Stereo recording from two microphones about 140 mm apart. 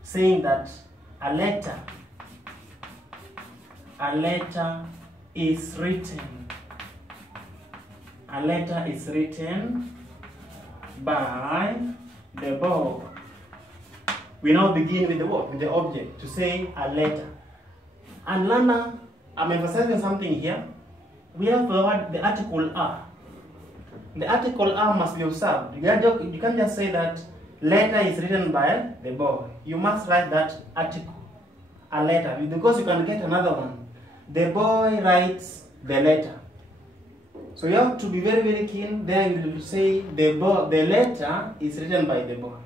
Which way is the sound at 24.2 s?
30° right (ahead or behind).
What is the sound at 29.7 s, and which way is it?
Speech, 25° right (ahead or behind).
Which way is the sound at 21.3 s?
15° right (ahead or behind).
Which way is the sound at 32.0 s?
25° right (ahead or behind).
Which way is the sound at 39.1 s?
30° right (ahead or behind).